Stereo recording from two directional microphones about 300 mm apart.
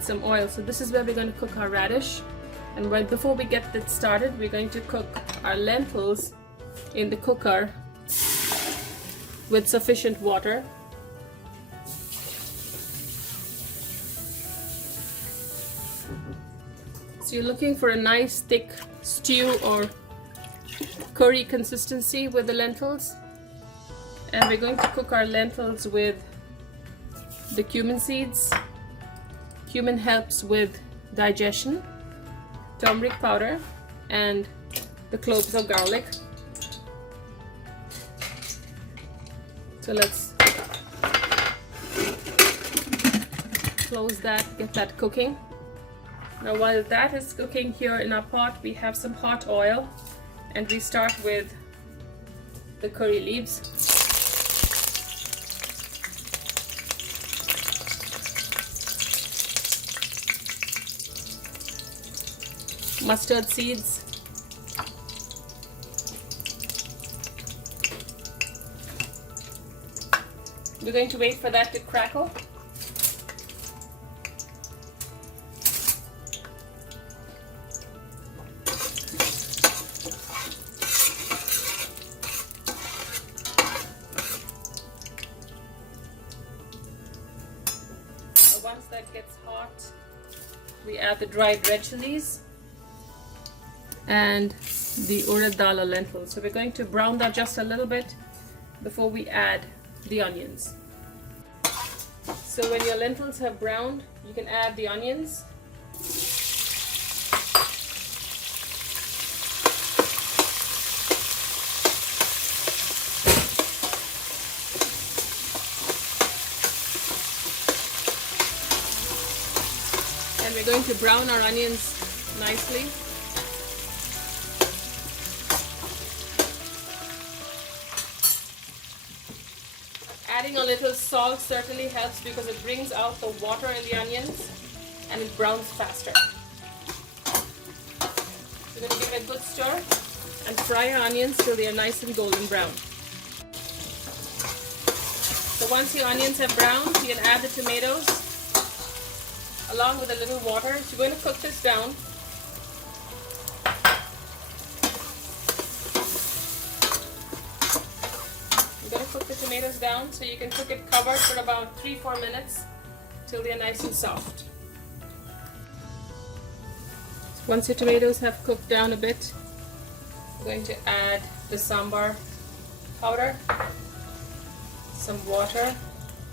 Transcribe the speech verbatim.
some oil. So this is where we're going to cook our radish, and when before we get that started, we're going to cook our lentils in the cooker with sufficient water. So you're looking for a nice thick stew or curry consistency with the lentils, and we're going to cook our lentils with the cumin seeds. Cumin helps with digestion, turmeric powder, and the cloves of garlic. So let's close that, get that cooking. Now while that is cooking here in our pot, we have some hot oil, and we start with the curry leaves. Mustard seeds, we're going to wait for that to crackle. Once that gets hot, we add the dried red chilies and the urad dal or lentils. So we're going to brown that just a little bit before we add the onions. So when your lentils have browned, you can add the onions. And we're going to brown our onions nicely. Adding a little salt certainly helps because it brings out the water in the onions and it browns faster. We're going to give it a good stir and fry our onions till they are nice and golden brown. So once your onions have browned, you can add the tomatoes along with a little water. So we're going to cook this down. Cook the tomatoes down, so you can cook it covered for about three to four minutes till they're nice and soft. Once your tomatoes have cooked down a bit, we're going to add the sambar powder, some water,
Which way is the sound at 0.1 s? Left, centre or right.
Right.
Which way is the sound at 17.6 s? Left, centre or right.
Right.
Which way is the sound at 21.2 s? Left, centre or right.
Right.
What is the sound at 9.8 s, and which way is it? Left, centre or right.
A woman's voice, right.